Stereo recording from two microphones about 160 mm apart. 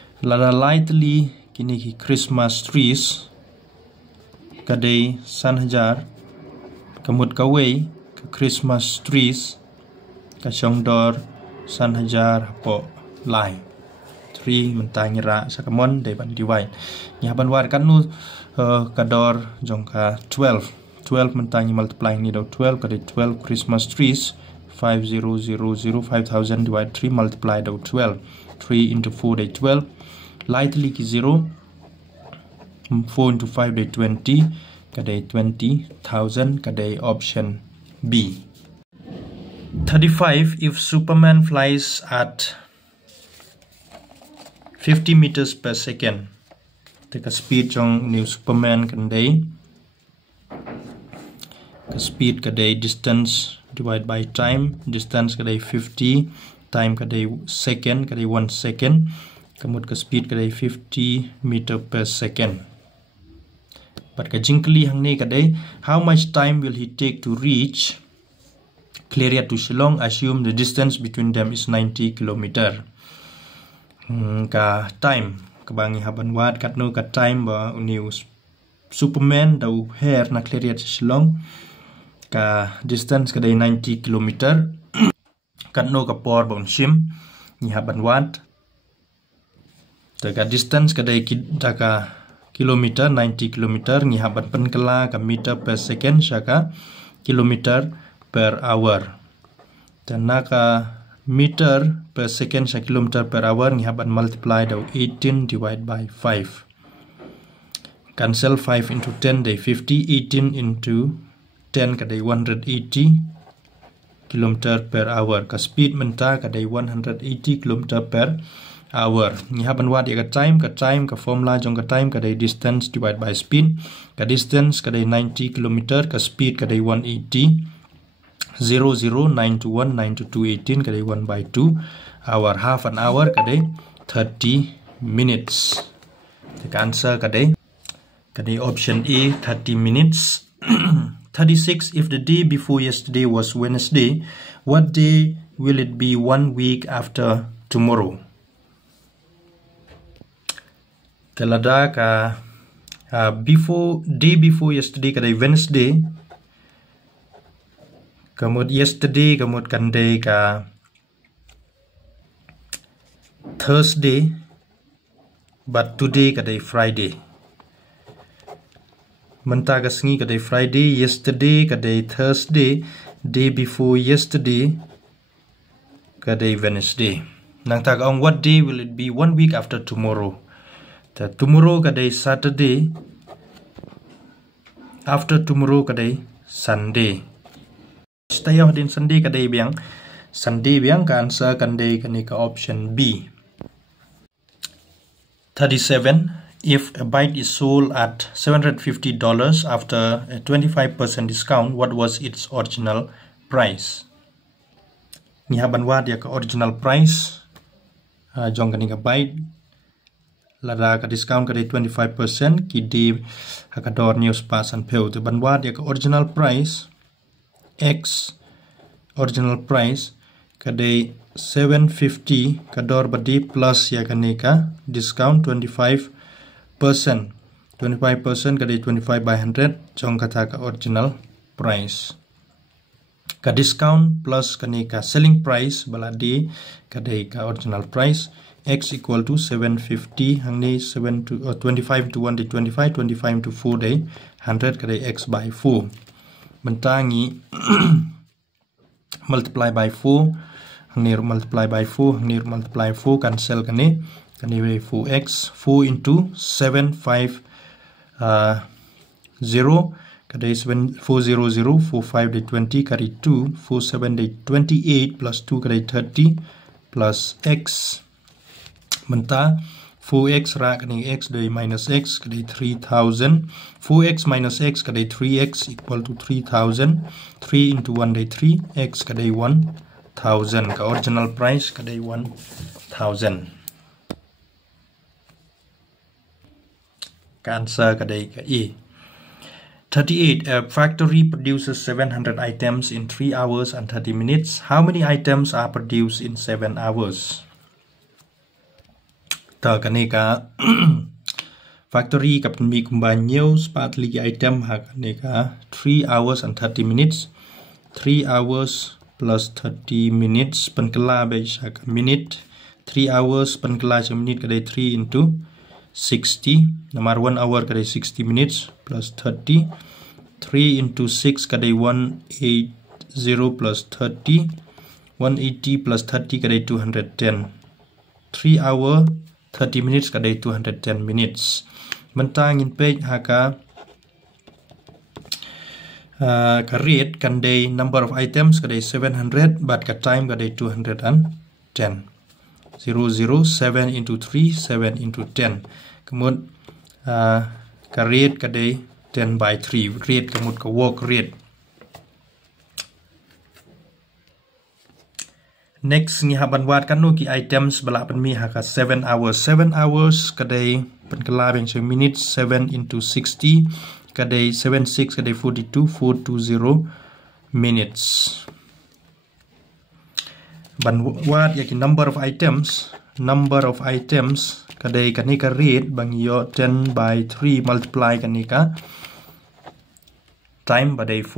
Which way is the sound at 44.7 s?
5° right (ahead or behind).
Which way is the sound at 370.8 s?
15° right (ahead or behind).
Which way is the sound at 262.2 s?
25° right (ahead or behind).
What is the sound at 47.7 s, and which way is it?
Speech, 25° right (ahead or behind).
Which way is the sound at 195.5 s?
Centre (ahead or behind).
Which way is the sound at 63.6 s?
25° right (ahead or behind).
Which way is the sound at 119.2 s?
30° right (ahead or behind).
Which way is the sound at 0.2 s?
30° right (ahead or behind).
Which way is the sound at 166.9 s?
15° right (ahead or behind).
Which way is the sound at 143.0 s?
20° right (ahead or behind).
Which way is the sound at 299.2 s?
20° right (ahead or behind).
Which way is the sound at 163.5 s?
15° right (ahead or behind).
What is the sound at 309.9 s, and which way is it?
Speech, 30° right (ahead or behind).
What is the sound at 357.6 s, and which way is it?
Speech, 10° right (ahead or behind).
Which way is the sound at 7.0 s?
35° right (ahead or behind).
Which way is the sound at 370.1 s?
15° right (ahead or behind).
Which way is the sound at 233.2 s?
25° right (ahead or behind).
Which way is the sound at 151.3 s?
10° right (ahead or behind).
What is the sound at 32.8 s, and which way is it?
Speech, 35° right (ahead or behind).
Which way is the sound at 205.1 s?
15° right (ahead or behind).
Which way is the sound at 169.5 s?
15° right (ahead or behind).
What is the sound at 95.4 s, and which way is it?
Speech, 25° right (ahead or behind).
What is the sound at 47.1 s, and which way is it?
Speech, 15° right (ahead or behind).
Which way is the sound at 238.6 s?
25° right (ahead or behind).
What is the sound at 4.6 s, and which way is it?
Speech, 40° right (ahead or behind).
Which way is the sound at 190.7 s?
25° right (ahead or behind).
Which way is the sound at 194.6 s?
Centre (ahead or behind).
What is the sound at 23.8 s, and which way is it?
Speech, 35° right (ahead or behind).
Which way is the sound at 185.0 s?
10° right (ahead or behind).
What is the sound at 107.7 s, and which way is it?
Speech, 25° right (ahead or behind).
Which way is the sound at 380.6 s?
15° right (ahead or behind).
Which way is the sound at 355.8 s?
10° right (ahead or behind).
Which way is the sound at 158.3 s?
15° right (ahead or behind).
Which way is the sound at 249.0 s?
30° right (ahead or behind).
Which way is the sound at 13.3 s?
25° right (ahead or behind).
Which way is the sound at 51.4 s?
35° right (ahead or behind).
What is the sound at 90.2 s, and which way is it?
Speech, 20° right (ahead or behind).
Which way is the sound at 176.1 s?
20° right (ahead or behind).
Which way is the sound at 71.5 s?
30° right (ahead or behind).